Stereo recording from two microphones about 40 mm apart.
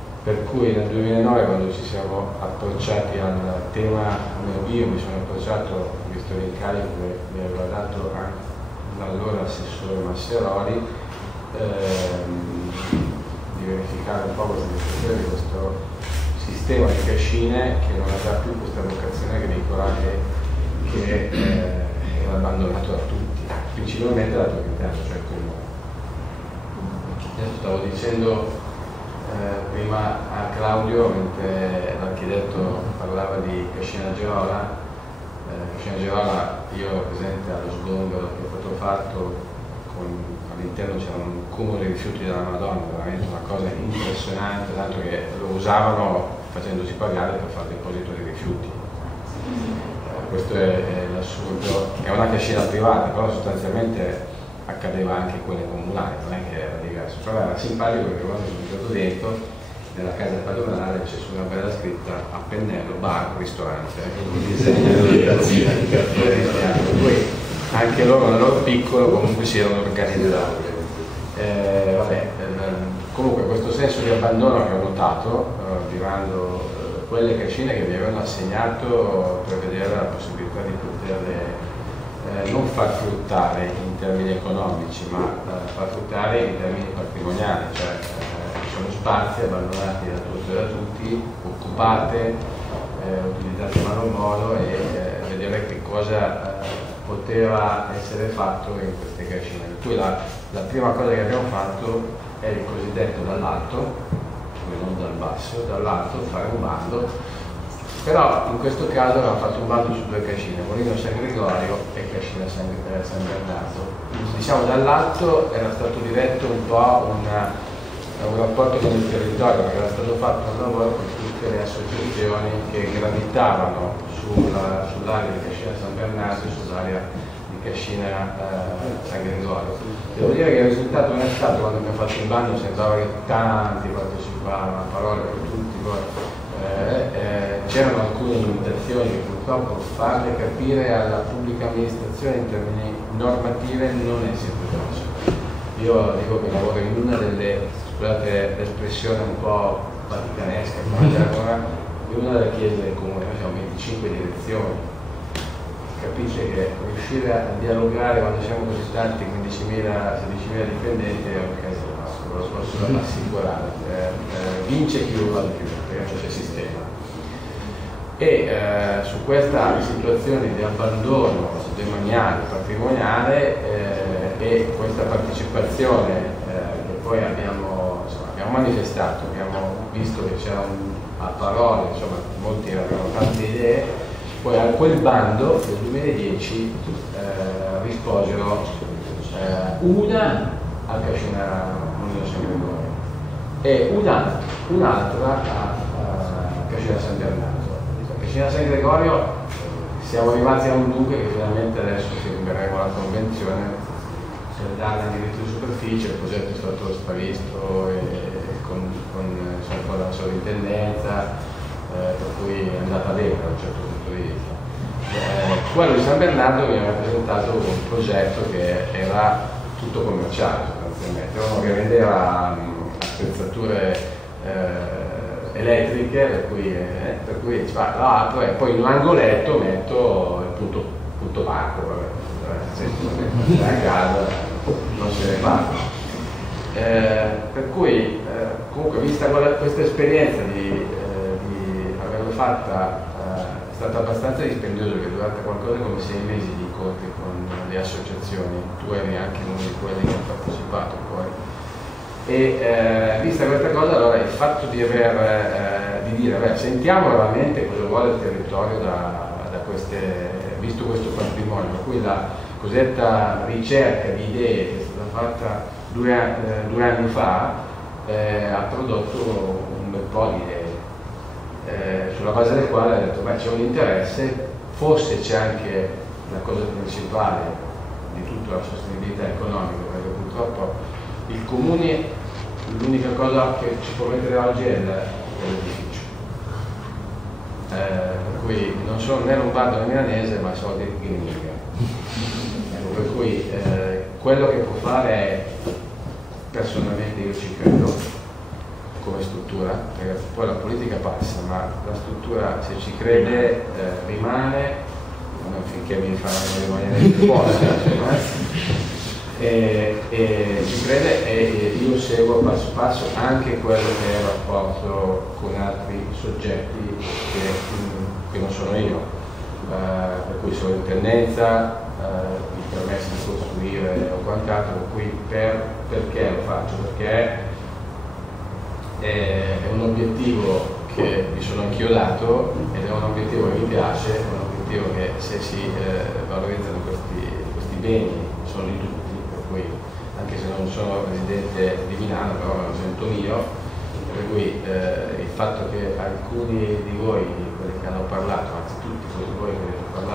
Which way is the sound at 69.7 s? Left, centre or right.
Centre.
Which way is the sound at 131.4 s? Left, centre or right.
Centre.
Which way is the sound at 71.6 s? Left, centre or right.
Centre.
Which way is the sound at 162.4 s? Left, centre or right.
Centre.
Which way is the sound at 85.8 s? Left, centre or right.
Centre.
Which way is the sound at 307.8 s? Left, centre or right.
Centre.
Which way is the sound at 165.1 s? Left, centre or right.
Centre.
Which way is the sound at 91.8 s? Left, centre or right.
Centre.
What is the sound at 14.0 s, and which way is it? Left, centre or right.
Speech, centre.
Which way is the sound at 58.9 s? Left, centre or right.
Centre.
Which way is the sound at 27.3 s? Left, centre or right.
Centre.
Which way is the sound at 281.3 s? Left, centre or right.
Centre.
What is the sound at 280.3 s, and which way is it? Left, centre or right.
A man's voice, centre.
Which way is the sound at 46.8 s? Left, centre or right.
Centre.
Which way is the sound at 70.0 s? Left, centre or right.
Centre.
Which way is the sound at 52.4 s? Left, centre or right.
Centre.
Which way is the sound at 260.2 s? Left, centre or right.
Centre.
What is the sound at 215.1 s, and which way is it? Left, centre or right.
A man's voice, centre.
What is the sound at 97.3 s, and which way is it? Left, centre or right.
Speech, centre.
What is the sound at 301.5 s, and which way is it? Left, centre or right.
A man's voice, centre.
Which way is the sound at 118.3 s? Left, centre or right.
Centre.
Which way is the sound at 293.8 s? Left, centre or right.
Centre.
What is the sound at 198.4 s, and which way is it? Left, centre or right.
A man's voice, centre.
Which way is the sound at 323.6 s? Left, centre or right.
Centre.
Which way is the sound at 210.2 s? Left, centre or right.
Centre.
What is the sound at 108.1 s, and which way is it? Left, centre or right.
Speech, centre.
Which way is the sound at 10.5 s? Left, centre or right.
Centre.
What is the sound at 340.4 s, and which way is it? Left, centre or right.
Speech, centre.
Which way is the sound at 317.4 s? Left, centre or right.
Centre.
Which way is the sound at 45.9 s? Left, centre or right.
Centre.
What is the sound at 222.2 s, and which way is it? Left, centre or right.
A man's voice, centre.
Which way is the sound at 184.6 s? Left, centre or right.
Centre.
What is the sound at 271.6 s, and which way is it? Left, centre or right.
A man's voice, centre.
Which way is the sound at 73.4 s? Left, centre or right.
Centre.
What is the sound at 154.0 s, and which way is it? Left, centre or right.
A man's voice, centre.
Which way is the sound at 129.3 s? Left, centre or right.
Centre.